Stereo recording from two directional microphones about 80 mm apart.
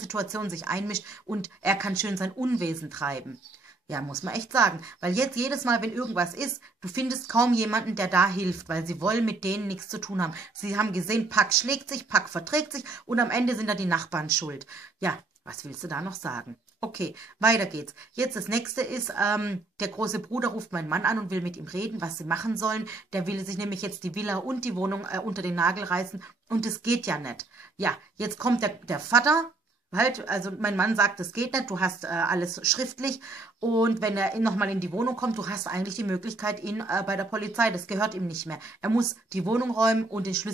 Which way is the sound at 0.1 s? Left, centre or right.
Right.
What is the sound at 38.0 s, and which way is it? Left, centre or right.
Speech, right.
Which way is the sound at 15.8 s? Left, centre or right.
Right.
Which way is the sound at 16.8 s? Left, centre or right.
Right.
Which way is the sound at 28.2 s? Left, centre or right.
Right.